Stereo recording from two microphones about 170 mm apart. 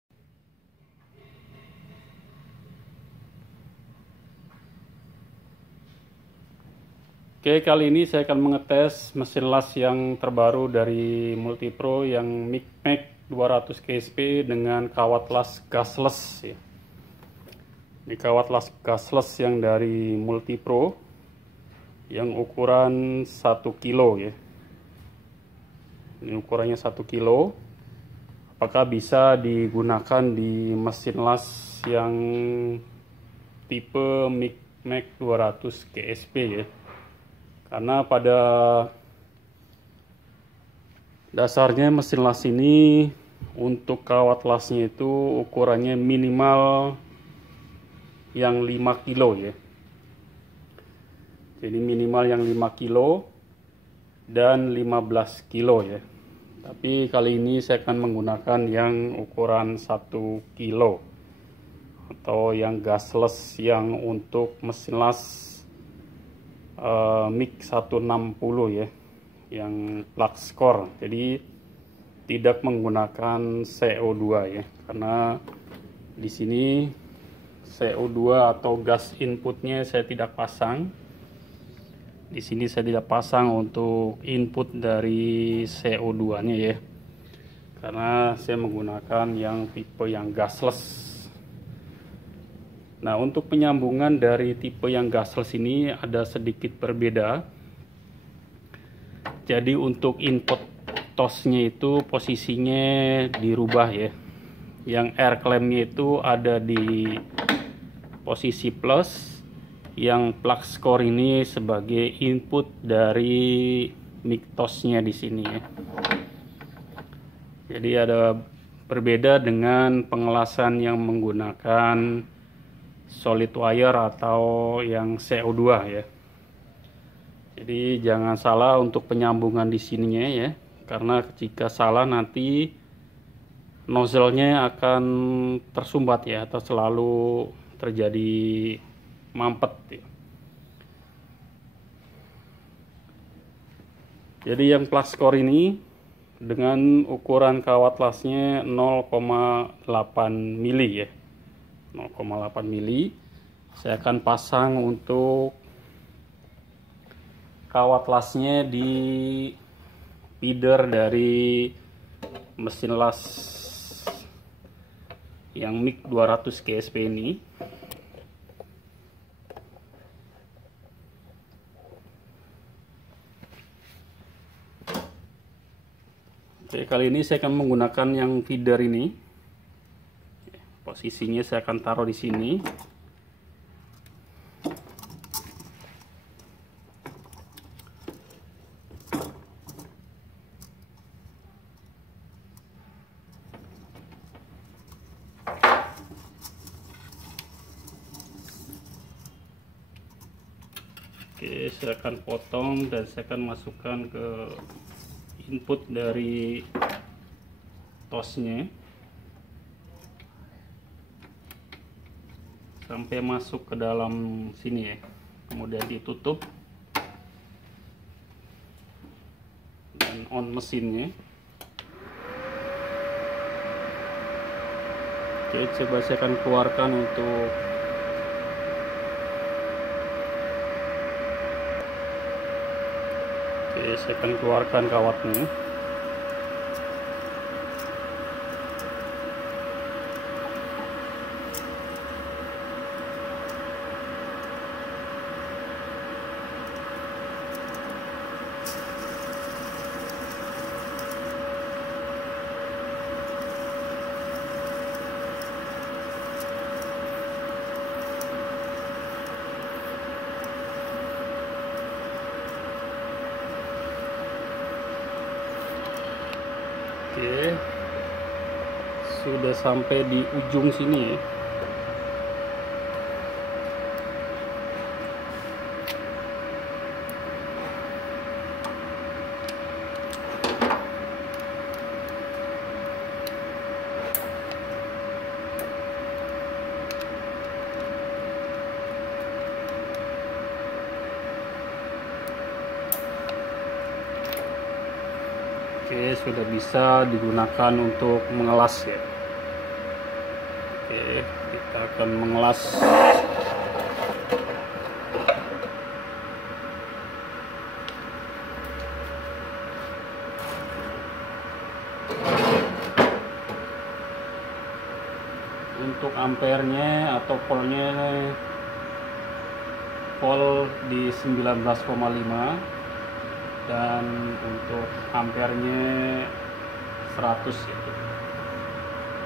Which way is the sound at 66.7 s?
15° right (ahead or behind).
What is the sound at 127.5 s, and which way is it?
Speech, 10° right (ahead or behind).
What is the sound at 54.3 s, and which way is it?
Speech, 15° right (ahead or behind).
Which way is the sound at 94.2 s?
10° right (ahead or behind).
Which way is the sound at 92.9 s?
15° right (ahead or behind).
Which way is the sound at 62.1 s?
15° right (ahead or behind).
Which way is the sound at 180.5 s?
15° right (ahead or behind).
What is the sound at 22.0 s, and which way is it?
Speech, 15° right (ahead or behind).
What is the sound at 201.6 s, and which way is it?
Speech, 10° right (ahead or behind).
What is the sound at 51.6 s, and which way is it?
Speech, 15° right (ahead or behind).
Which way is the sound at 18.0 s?
15° right (ahead or behind).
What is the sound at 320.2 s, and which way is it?
Speech, 25° right (ahead or behind).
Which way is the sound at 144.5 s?
10° right (ahead or behind).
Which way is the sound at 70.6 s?
15° right (ahead or behind).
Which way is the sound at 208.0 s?
15° right (ahead or behind).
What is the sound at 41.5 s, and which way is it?
Speech, 20° right (ahead or behind).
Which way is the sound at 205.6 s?
10° right (ahead or behind).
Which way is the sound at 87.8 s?
10° right (ahead or behind).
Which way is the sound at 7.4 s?
10° right (ahead or behind).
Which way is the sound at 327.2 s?
25° right (ahead or behind).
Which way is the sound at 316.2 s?
25° right (ahead or behind).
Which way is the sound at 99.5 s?
10° right (ahead or behind).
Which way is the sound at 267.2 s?
20° right (ahead or behind).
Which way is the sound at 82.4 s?
Centre (ahead or behind).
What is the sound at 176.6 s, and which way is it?
Speech, 20° right (ahead or behind).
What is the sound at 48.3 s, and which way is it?
Speech, 15° right (ahead or behind).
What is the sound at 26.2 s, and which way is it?
Speech, 15° right (ahead or behind).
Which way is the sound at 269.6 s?
20° right (ahead or behind).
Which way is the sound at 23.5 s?
15° right (ahead or behind).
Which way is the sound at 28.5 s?
15° right (ahead or behind).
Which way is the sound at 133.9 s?
5° right (ahead or behind).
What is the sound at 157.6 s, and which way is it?
Speech, 15° right (ahead or behind).